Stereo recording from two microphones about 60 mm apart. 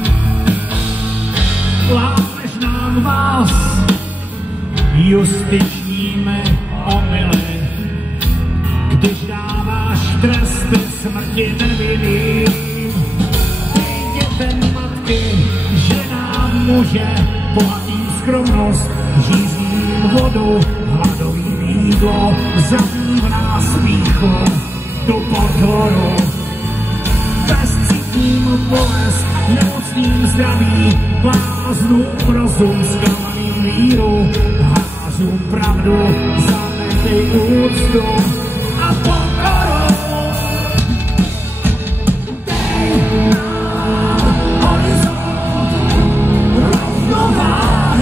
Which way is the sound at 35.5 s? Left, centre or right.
Right.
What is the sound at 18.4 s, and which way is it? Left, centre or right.
Music, right.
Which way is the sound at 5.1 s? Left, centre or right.
Right.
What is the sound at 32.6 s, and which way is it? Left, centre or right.
Music, right.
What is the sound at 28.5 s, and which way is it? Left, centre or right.
Music, right.